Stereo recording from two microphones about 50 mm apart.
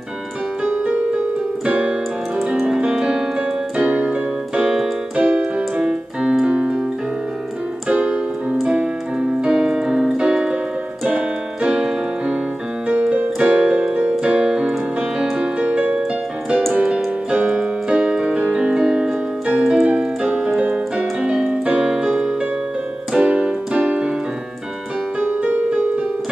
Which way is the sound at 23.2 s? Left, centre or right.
Right.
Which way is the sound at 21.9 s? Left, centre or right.
Centre.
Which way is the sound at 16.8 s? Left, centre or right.
Right.